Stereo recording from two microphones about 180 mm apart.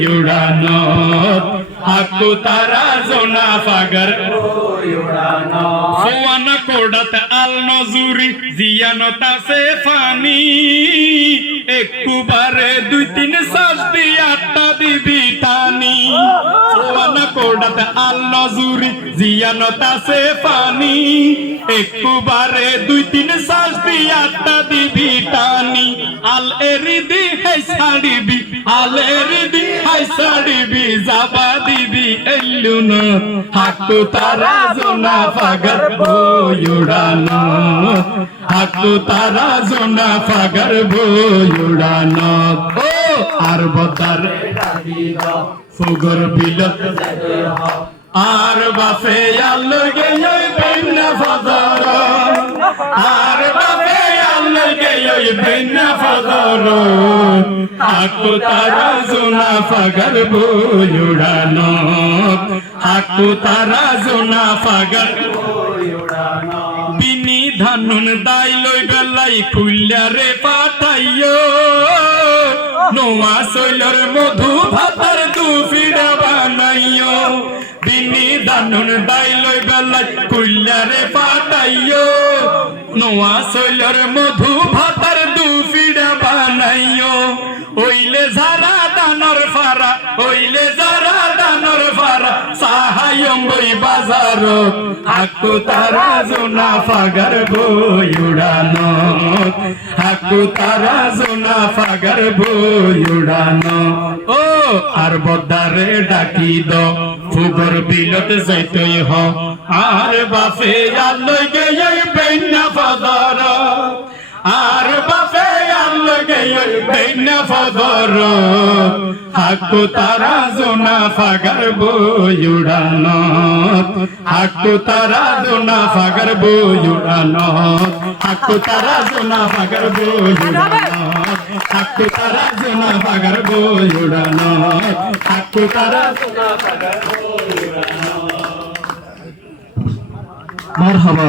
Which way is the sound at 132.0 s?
75° right (ahead or behind).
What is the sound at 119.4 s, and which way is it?
A man's voice, 30° right (ahead or behind).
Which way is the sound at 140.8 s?
35° right (ahead or behind).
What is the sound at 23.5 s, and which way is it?
Music, 35° right (ahead or behind).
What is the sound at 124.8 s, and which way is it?
Music, 30° right (ahead or behind).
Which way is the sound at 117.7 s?
30° right (ahead or behind).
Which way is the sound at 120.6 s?
30° right (ahead or behind).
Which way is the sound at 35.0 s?
30° right (ahead or behind).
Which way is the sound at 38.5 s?
30° right (ahead or behind).